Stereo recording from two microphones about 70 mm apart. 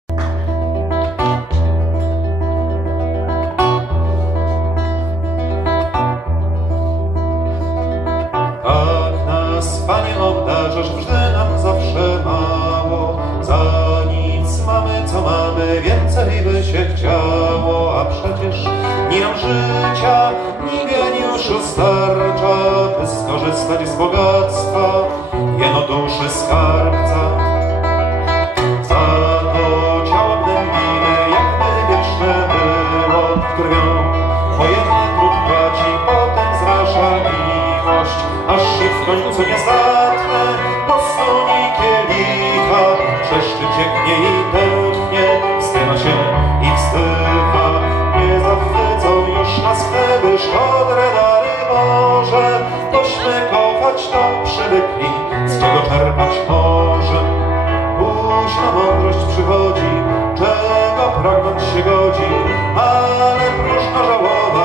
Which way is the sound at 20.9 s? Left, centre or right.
Right.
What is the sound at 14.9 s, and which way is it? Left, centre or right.
Music, right.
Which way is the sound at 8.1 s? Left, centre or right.
Right.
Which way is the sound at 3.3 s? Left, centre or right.
Right.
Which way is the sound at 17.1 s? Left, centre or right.
Right.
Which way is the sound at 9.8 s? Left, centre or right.
Right.